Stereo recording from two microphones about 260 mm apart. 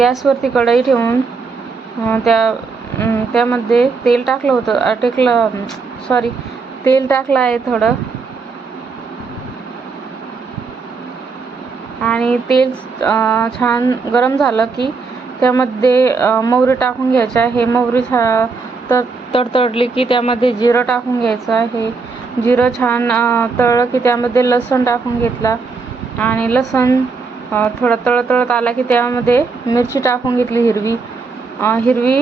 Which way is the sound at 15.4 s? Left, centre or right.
Centre.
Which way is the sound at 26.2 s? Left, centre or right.
Centre.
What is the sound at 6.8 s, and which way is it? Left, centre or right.
Speech, centre.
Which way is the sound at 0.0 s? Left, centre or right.
Centre.